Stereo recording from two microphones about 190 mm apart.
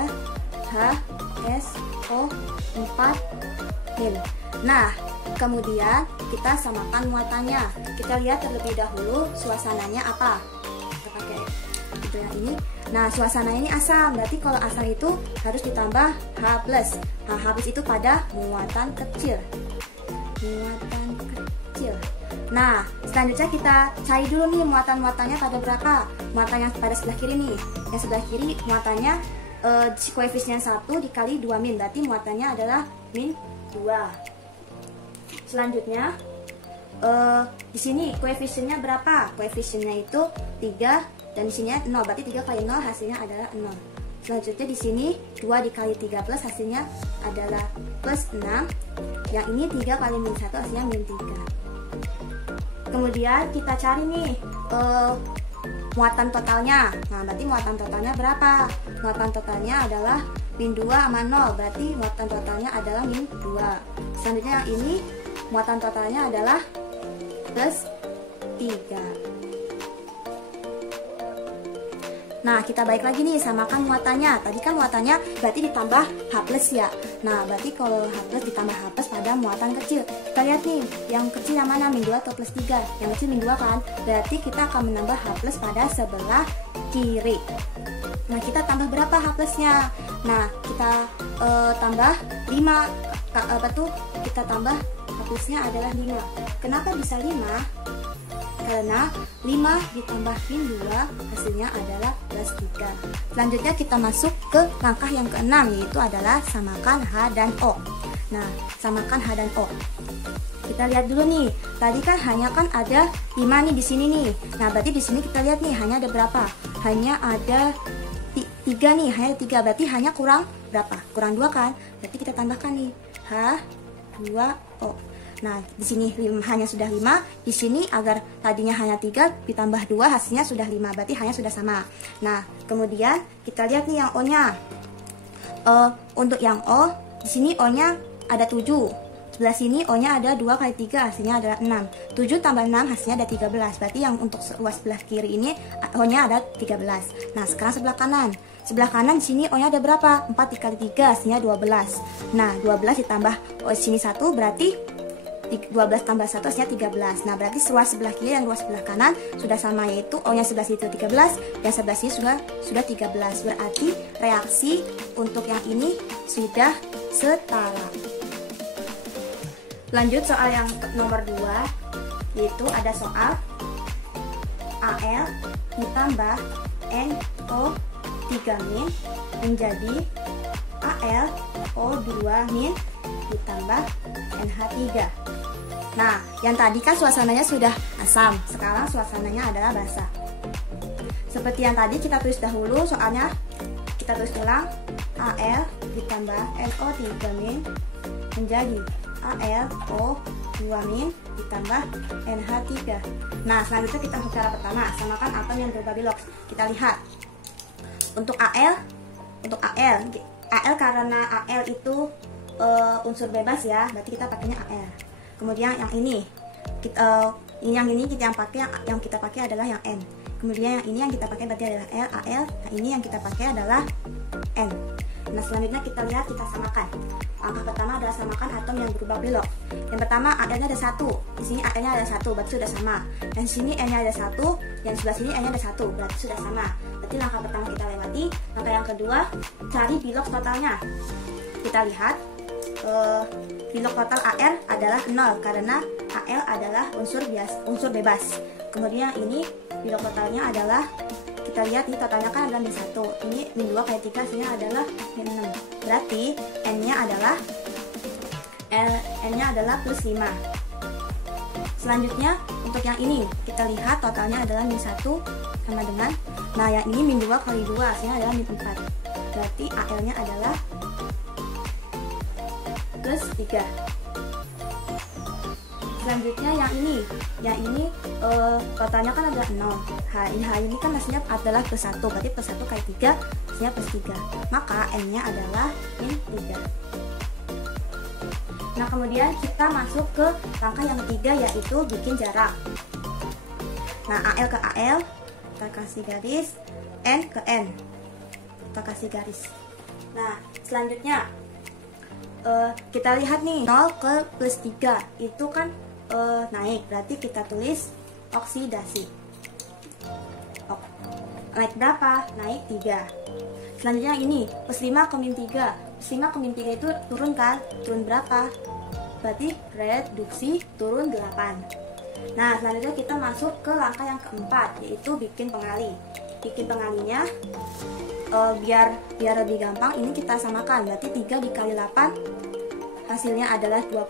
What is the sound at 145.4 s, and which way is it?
A woman's voice, 55° left (ahead or behind).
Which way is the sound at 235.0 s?
55° left (ahead or behind).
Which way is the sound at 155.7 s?
50° left (ahead or behind).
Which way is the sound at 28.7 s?
50° left (ahead or behind).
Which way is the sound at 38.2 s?
55° left (ahead or behind).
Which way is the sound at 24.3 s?
55° left (ahead or behind).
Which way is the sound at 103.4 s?
55° left (ahead or behind).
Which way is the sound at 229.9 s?
60° left (ahead or behind).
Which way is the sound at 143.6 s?
55° left (ahead or behind).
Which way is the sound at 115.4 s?
55° left (ahead or behind).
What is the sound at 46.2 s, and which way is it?
A woman's voice, 50° left (ahead or behind).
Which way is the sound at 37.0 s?
55° left (ahead or behind).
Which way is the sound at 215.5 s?
60° left (ahead or behind).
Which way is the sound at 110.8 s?
60° left (ahead or behind).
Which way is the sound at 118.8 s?
50° left (ahead or behind).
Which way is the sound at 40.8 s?
50° left (ahead or behind).